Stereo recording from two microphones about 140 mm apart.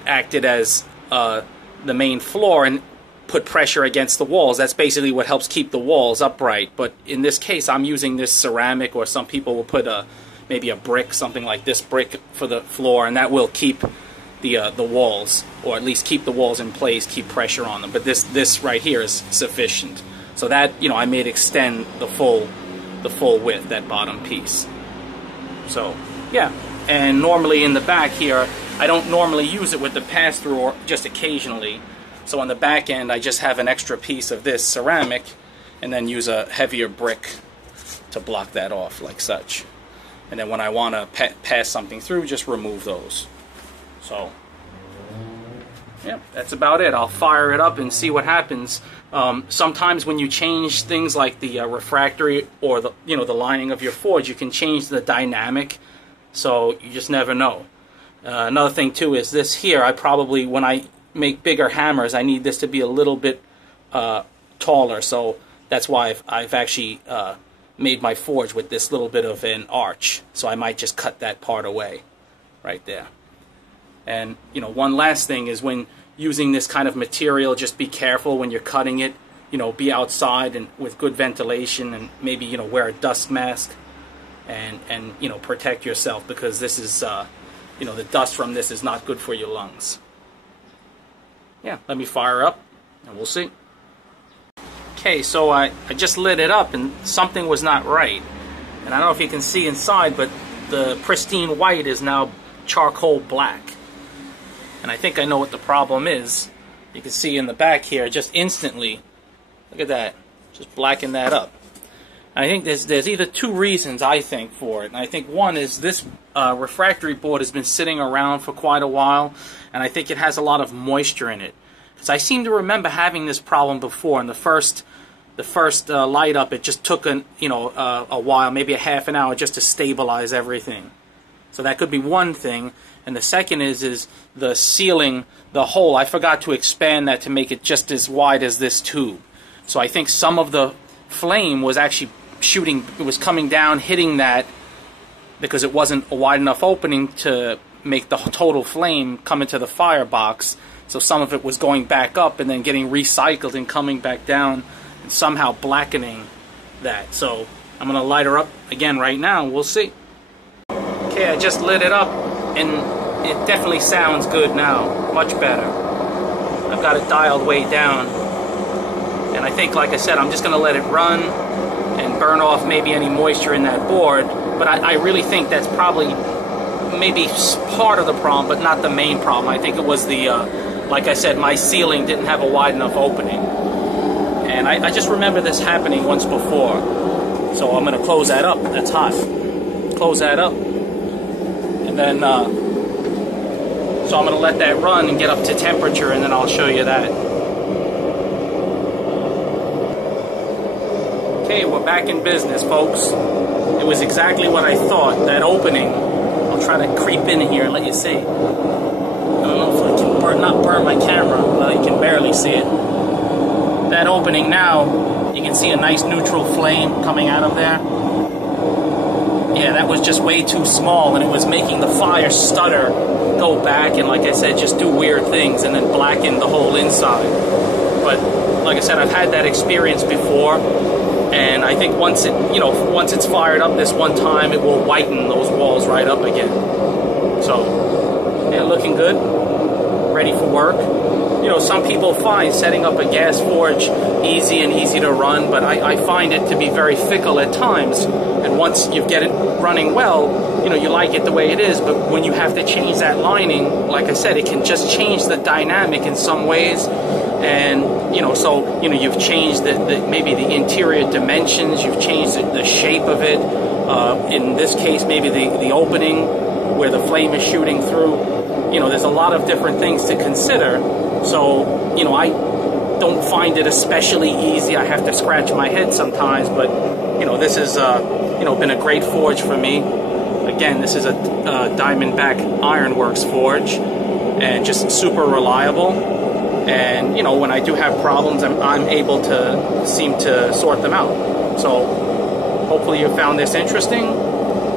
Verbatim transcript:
acted as uh, the main floor and put pressure against the walls. That's basically what helps keep the walls upright. But in this case, I'm using this ceramic, or some people will put a maybe a brick, something like this brick for the floor, and that will keep the uh, the walls, or at least keep the walls in place, keep pressure on them. But this this right here is sufficient. So that, you know, I made extend the full the full width, that bottom piece. So yeah, and normally in the back here, I don't normally use it with the pass-through, or just occasionally. So on the back end, I just have an extra piece of this ceramic, and then use a heavier brick to block that off, like such. And then when I want to pa pass something through, just remove those. So, yeah, that's about it. I'll fire it up and see what happens. Um, sometimes when you change things like the uh, refractory or the you know the lining of your forge, you can change the dynamic. So you just never know. Uh, another thing too is this here. I probably, when I make bigger hammers, I need this to be a little bit uh, taller. So that's why I've, I've actually uh, made my forge with this little bit of an arch. So I might just cut that part away right there. And you know, one last thing is, when using this kind of material, just be careful when you're cutting it. You know, be outside and with good ventilation, and maybe, you know, wear a dust mask, and and you know, protect yourself, because this is uh, you know, the dust from this is not good for your lungs. Yeah, let me fire up and we'll see. Okay, so I, I just lit it up and something was not right. And I don't know if you can see inside, but the pristine white is now charcoal black. And I think I know what the problem is. You can see in the back here, just instantly, look at that, just blacken that up. And I think there's, there's either two reasons, I think, for it. And I think one is this uh, refractory board has been sitting around for quite a while, and I think it has a lot of moisture in it. Because I seem to remember having this problem before. In the first, the first uh, light up, it just took an, you know, uh, a while, maybe a half an hour, just to stabilize everything. So that could be one thing. And the second is is the sealing, the hole. I forgot to expand that to make it just as wide as this tube. So I think some of the flame was actually shooting, it was coming down, hitting that, because it wasn't a wide enough opening to make the total flame come into the firebox. So some of it was going back up and then getting recycled and coming back down, and somehow blackening that. So I'm going to light her up again right now, and we'll see. Okay, I just lit it up, and it definitely sounds good now, much better. I've got it dialed way down, and I think, like I said, I'm just going to let it run and burn off maybe any moisture in that board. But I, I really think that's probably maybe part of the problem, but not the main problem. I think it was the, uh, like I said, my sealing didn't have a wide enough opening. And I, I just remember this happening once before. So I'm going to close that up. That's hot. Close that up. And then, uh, so I'm going to let that run and get up to temperature, and then I'll show you that. Okay, we're back in business, folks. It was exactly what I thought. That opening, I'll try to creep in here and let you see. I don't know if I can burn, not burn my camera, but you can barely see it. That opening now, you can see a nice neutral flame coming out of there. Yeah, that was just way too small, and it was making the fire stutter, go back, and like I said, just do weird things, and then blacken the whole inside. But like I said, I've had that experience before, and I think once it, you know, once it's fired up this one time, it will whiten those walls right up again. So, yeah, looking good, ready for work. You know, some people find setting up a gas forge easy and easy to run, but I, I find it to be very fickle at times. And once you get it running well, you know, you like it the way it is, but when you have to change that lining, like I said, it can just change the dynamic in some ways. And, you know, so, you know, you've changed the, the maybe the interior dimensions, you've changed the, the shape of it. Uh, in this case, maybe the, the opening where the flame is shooting through. You know, there's a lot of different things to consider. So, you know, I don't find it especially easy. I have to scratch my head sometimes, but, you know, this has, uh, you know, been a great forge for me. Again, this is a uh, Diamondback Ironworks forge, and just super reliable. And, you know, when I do have problems, I'm, I'm able to seem to sort them out. So, hopefully you found this interesting.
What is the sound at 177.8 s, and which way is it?
Speech, 5° right (ahead or behind).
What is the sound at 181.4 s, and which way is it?
A man's voice, centre (ahead or behind).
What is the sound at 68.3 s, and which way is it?
Speech, 5° right (ahead or behind).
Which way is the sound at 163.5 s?
10° right (ahead or behind).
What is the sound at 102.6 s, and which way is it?
Speech, 5° right (ahead or behind).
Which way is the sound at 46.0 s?
15° right (ahead or behind).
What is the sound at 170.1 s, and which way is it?
Speech, centre (ahead or behind).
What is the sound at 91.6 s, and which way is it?
Speech, 5° right (ahead or behind).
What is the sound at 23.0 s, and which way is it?
Speech, 10° right (ahead or behind).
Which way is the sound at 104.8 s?
10° right (ahead or behind).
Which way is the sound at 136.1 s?
10° right (ahead or behind).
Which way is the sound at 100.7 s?
Centre (ahead or behind).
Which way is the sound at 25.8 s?
20° right (ahead or behind).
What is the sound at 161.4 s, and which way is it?
Speech, centre (ahead or behind).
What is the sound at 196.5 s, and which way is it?
Speech, 5° right (ahead or behind).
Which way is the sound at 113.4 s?
10° right (ahead or behind).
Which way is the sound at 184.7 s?
5° right (ahead or behind).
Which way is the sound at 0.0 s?
5° right (ahead or behind).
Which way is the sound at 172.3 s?
5° right (ahead or behind).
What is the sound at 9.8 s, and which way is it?
Speech, 5° left (ahead or behind).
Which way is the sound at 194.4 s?
10° right (ahead or behind).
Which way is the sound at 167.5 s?
Centre (ahead or behind).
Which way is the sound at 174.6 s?
10° right (ahead or behind).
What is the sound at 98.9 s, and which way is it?
Speech, 20° right (ahead or behind).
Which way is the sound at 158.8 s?
5° right (ahead or behind).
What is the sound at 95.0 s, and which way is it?
Speech, centre (ahead or behind).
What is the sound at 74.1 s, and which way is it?
Speech, 10° right (ahead or behind).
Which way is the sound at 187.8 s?
15° right (ahead or behind).